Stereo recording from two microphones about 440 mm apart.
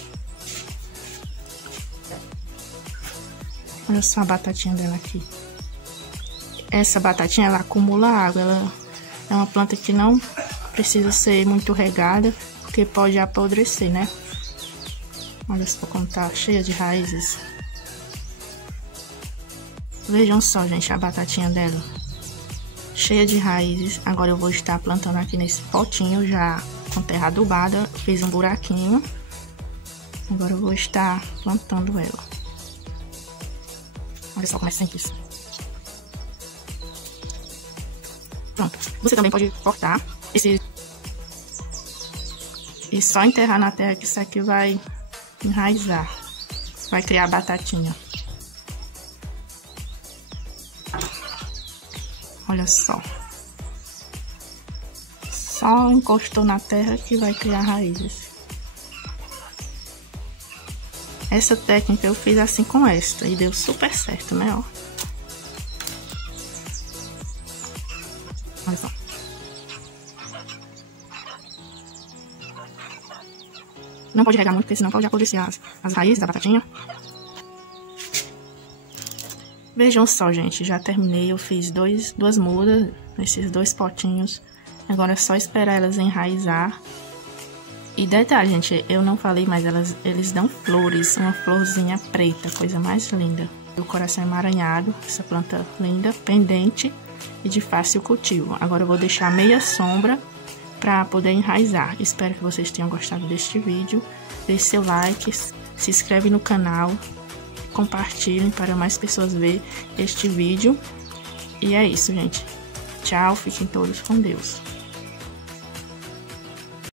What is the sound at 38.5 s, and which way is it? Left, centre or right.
Speech, left.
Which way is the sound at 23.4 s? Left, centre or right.
Left.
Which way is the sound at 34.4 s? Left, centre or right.
Left.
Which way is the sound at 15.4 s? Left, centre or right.
Left.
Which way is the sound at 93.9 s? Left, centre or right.
Left.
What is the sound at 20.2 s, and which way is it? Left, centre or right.
Speech, left.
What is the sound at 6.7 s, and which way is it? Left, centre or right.
Speech, left.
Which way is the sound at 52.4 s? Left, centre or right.
Left.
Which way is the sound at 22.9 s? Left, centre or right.
Left.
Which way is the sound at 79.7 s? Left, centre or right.
Left.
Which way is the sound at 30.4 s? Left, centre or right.
Left.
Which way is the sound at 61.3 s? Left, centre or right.
Left.